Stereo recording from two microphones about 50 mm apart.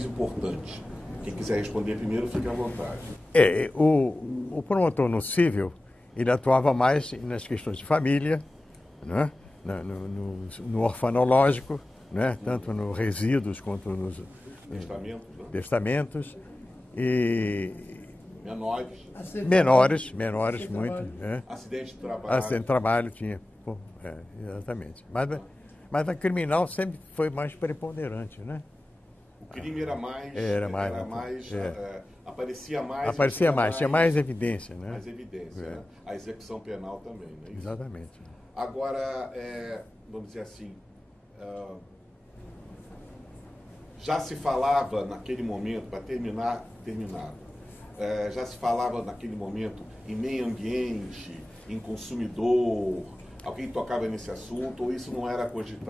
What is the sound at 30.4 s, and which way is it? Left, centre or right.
Speech, left.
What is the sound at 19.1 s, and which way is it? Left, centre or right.
A man's voice, left.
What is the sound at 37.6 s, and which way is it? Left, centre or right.
Speech, centre.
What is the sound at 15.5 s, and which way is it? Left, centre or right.
A man's voice, left.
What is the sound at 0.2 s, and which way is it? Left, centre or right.
A man's voice, centre.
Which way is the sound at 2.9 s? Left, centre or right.
Left.